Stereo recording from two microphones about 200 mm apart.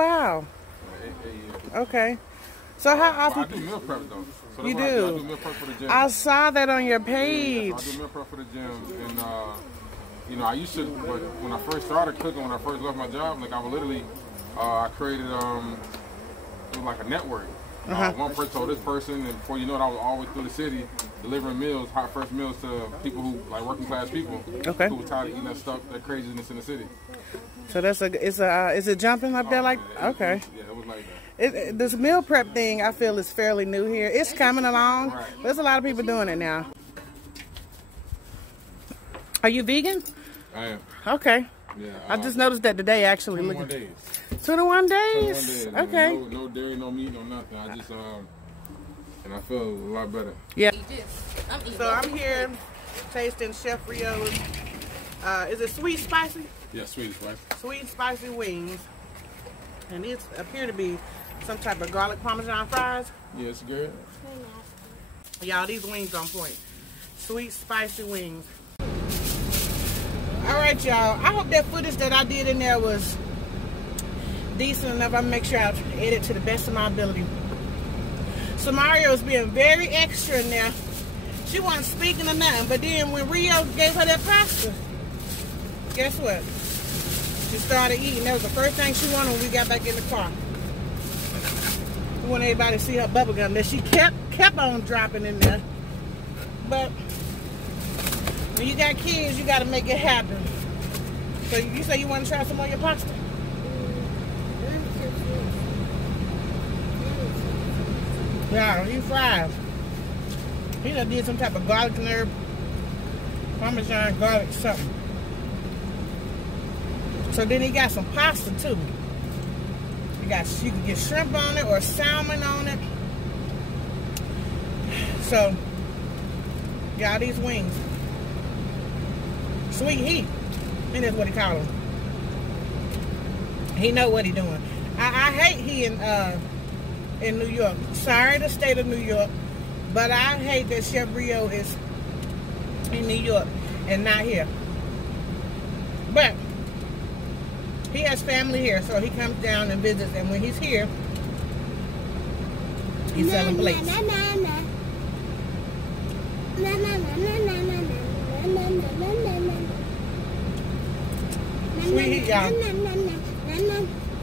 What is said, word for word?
Wow. Okay. So how often? Well, I do meal prep though. So you do? I do. I do meal prep for the gym. I saw that on your page. Yeah, so I do meal prep for the gym, and uh, you know, I used to. But when I first started cooking, when I first left my job, like I would literally, uh, I created um, it was like a network. Uh, uh-huh. One person told this person, and before you know it, I was always through the city delivering meals, hot fresh meals to people who like working class people. Okay. Who were tired of eating that stuff, that craziness in the city. So that's a, it's a, uh, is it jumping up there oh, like? Yeah, okay. It, yeah, it was like that. It, it, this meal prep thing, I feel, is fairly new here. It's coming along. Right. There's a lot of people doing it now. Are you vegan? I am. Okay. Yeah. I uh, just noticed that today, actually. twenty-one days. twenty-one days? twenty-one days. Okay. No, no dairy, no meat, no nothing. I just, um, and I feel a lot better. Yeah. I'm so I'm here tasting Chef Rio's, uh, is it sweet spicy? Yeah, sweet and spicy. Sweet and spicy wings. And these appear to be some type of garlic parmesan fries. Yeah, it's good. Y'all, these wings on point. Sweet, spicy wings. All right, y'all. I hope that footage that I did in there was decent enough. I'm gonna make sure I edit to the best of my ability. So Mario was being very extra in there. She wasn't speaking or nothing. But then when Rio gave her that pasta, guess what? She started eating. That was the first thing she wanted when we got back in the car. We want everybody to see her bubble gum that she kept kept on dropping in there. But when you got kids, you got to make it happen. So you say you want to try some more of your pasta? Yeah, he fries. He done did some type of garlic and herb, parmesan garlic something. So then he got some pasta too. You got you can get shrimp on it or salmon on it. So got these wings. Sweet heat. And that's what he call them. He know what he doing. I, I hate he in uh in New York. Sorry, the state of New York, but I hate that Chef Rio is in New York and not here. But he has family here, so he comes down and visits, and when he's here, he's na, selling plates. Na, na, na. Na, na, na, na, na, na, na, na, na, na. Sweet heat, y'all.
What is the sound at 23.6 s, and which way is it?
Speech, 5° left (ahead or behind).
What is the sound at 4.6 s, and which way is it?
Speech, 10° left (ahead or behind).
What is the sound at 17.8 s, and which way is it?
Speech, centre (ahead or behind).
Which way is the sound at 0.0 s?
15° left (ahead or behind).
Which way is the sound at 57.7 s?
Centre (ahead or behind).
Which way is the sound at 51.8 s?
Centre (ahead or behind).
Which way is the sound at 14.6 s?
5° left (ahead or behind).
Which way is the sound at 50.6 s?
10° left (ahead or behind).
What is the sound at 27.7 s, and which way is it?
Speech, 10° left (ahead or behind).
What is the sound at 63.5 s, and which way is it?
Speech, 30° left (ahead or behind).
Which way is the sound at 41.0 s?
10° left (ahead or behind).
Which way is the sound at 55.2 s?
Centre (ahead or behind).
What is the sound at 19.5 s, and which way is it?
Speech, 5° left (ahead or behind).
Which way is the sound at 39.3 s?
10° left (ahead or behind).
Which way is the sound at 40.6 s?
5° right (ahead or behind).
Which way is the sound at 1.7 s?
10° left (ahead or behind).